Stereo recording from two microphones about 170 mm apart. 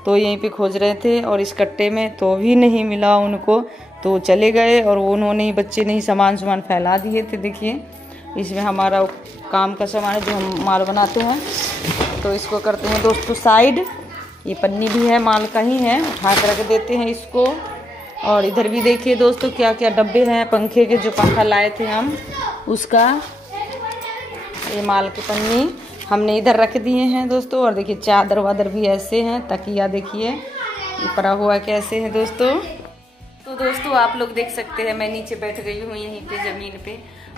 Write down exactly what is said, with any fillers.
तो यहीं पे खोज रहे थे और इस कट्टे में तो भी नहीं मिला उनको, तो चले गए और उन्होंने ही बच्चे ने ही सामान सामान फैला दिए थे। देखिए इसमें हमारा काम का सामान है जो हम माल बनाते हैं, तो इसको करते हैं दोस्तों साइड। ये पन्नी भी है माल का ही है, उठा कर रख देते हैं इसको। और इधर भी देखिए दोस्तों क्या क्या डब्बे हैं पंखे के, जो पंखा लाए थे हम उसका, ये माल की पन्नी हमने इधर रख दिए हैं दोस्तों। और देखिए चादर वादर भी ऐसे हैं, तकिया देखिए पड़ा हुआ कैसे है दोस्तों। तो दोस्तों आप लोग देख सकते हैं मैं नीचे बैठ गई हूँ यहीं पे ज़मीन पे,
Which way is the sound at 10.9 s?
20° left (ahead or behind).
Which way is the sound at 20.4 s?
5° left (ahead or behind).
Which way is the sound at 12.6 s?
5° left (ahead or behind).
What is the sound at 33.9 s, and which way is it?
A woman's voice, centre (ahead or behind).